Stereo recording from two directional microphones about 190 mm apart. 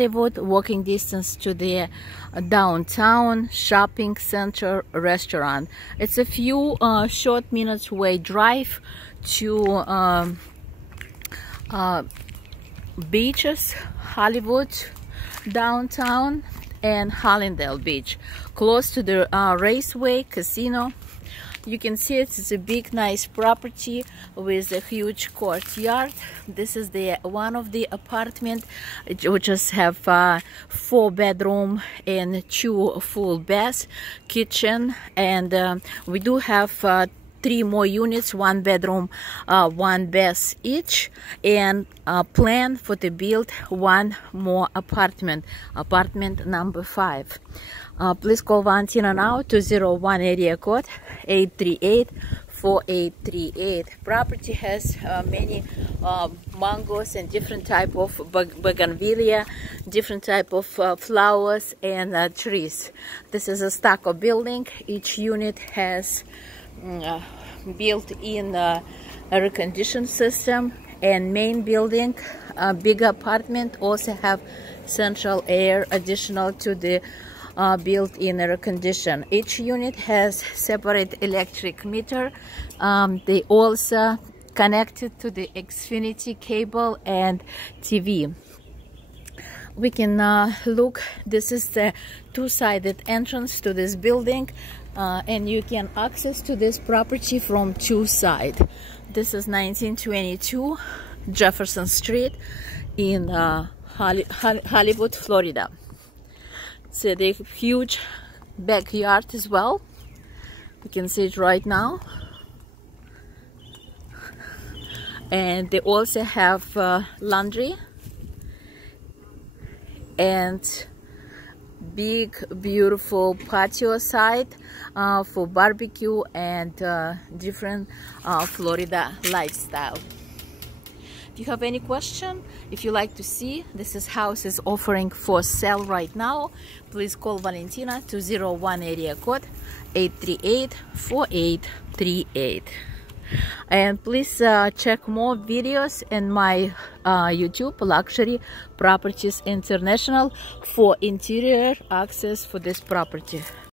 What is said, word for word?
Walking distance to the downtown shopping center restaurant. It's a few uh, short minutes way drive to um, uh, beaches, Hollywood, downtown, and Hallandale Beach, close to the uh, Raceway Casino. You can see it, it's a big nice property with a huge courtyard. This is the one of the apartment which just have uh, four bedroom and two full baths, kitchen, and uh, we do have uh, three more units, one bedroom, uh, one bath each, and uh, plan for to build one more apartment, apartment number five. Uh, please call Valentina now to zero one area code eight three eight, four eight three eight. Property has uh, many uh, mangoes and different type of bougainvillea, different type of uh, flowers and uh, trees. This is a stucco building. Each unit has uh, built-in uh, air conditioning system, and main building, uh, big apartment also have central air additional to the Uh, built-in air condition. Each unit has separate electric meter. Um, they also connected to the Xfinity cable and T V. We can uh, look, this is the two-sided entrance to this building, uh, and you can access to this property from two sides. This is nineteen twenty-two Jefferson Street in uh, Holly Hollywood, Florida. So the huge backyard as well. You can see it right now. And they also have uh, laundry and big beautiful patio side uh, for barbecue and uh, different uh, Florida lifestyle. If you have any question, if you like to see, this is house is offering for sale right now. Please call Valentina to zero one area code eight three eight, four eight three eight. And please uh, check more videos in my uh, YouTube, Luxury Properties International, for interior access for this property.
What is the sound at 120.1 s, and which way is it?
Speech, 25° left (ahead or behind).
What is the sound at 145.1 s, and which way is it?
Speech, 5° left (ahead or behind).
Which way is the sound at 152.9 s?
10° left (ahead or behind).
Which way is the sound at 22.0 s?
10° left (ahead or behind).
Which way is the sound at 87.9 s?
5° left (ahead or behind).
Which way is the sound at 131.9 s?
Centre (ahead or behind).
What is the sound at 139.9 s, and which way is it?
Speech, 15° left (ahead or behind).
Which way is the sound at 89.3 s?
10° left (ahead or behind).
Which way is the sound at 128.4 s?
Centre (ahead or behind).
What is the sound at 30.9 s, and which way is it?
Speech, 10° right (ahead or behind).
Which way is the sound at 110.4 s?
15° left (ahead or behind).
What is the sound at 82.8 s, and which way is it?
A woman's voice, 20° left (ahead or behind).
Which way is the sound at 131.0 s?
Centre (ahead or behind).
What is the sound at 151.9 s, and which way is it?
Speech, 30° left (ahead or behind).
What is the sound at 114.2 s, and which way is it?
Speech, 25° left (ahead or behind).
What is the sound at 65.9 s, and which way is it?
A woman's voice, 10° left (ahead or behind).